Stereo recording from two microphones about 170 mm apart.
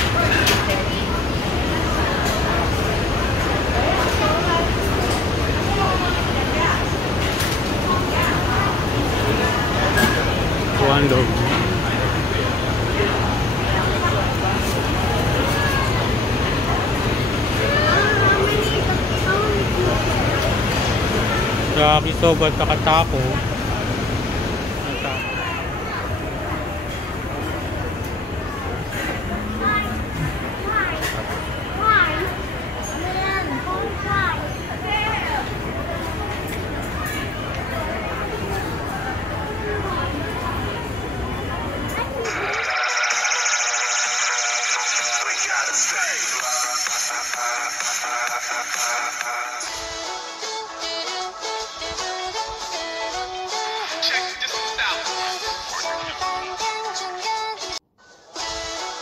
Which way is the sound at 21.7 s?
20° right (ahead or behind).